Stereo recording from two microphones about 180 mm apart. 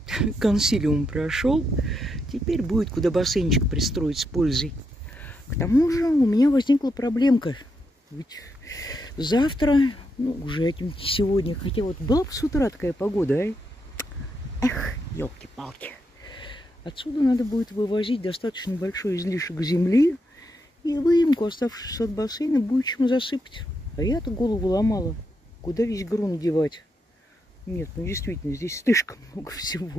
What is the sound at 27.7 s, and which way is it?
Speech, 15° left (ahead or behind).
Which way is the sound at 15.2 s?
5° left (ahead or behind).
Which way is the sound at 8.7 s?
20° left (ahead or behind).